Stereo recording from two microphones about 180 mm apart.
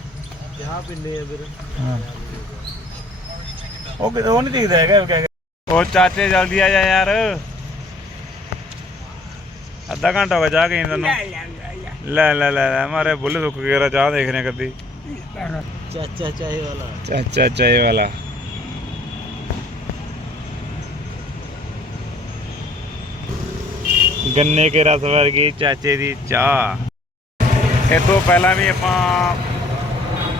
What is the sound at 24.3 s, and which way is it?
Speech, 40° right (ahead or behind).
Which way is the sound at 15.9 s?
30° right (ahead or behind).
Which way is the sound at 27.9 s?
10° left (ahead or behind).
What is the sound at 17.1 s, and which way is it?
Speech, 65° right (ahead or behind).